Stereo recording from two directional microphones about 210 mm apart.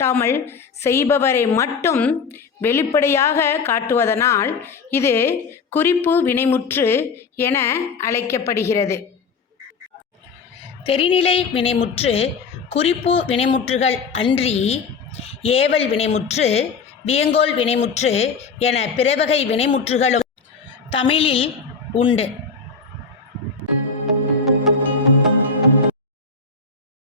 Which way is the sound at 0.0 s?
10° left (ahead or behind).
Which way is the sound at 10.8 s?
25° left (ahead or behind).